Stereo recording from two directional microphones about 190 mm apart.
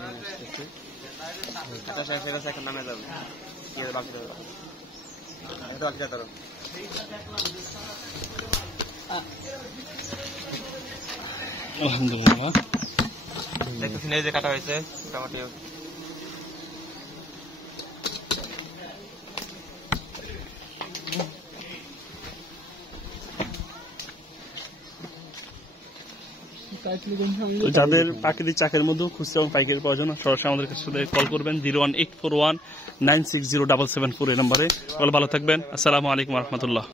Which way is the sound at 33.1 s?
15° left (ahead or behind).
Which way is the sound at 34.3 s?
20° left (ahead or behind).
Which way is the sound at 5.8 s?
20° left (ahead or behind).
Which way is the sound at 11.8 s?
30° left (ahead or behind).